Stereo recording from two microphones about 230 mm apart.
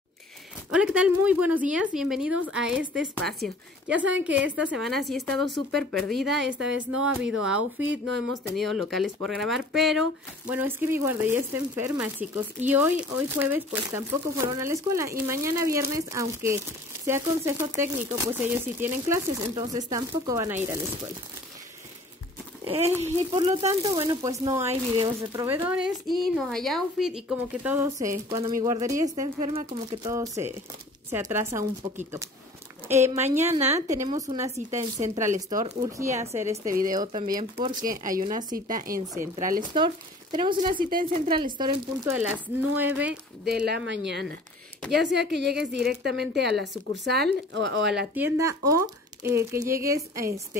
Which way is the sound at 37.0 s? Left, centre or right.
Centre.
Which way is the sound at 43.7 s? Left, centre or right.
Right.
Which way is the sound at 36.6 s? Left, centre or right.
Right.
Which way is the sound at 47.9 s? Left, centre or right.
Centre.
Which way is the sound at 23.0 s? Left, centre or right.
Right.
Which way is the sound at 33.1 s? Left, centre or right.
Right.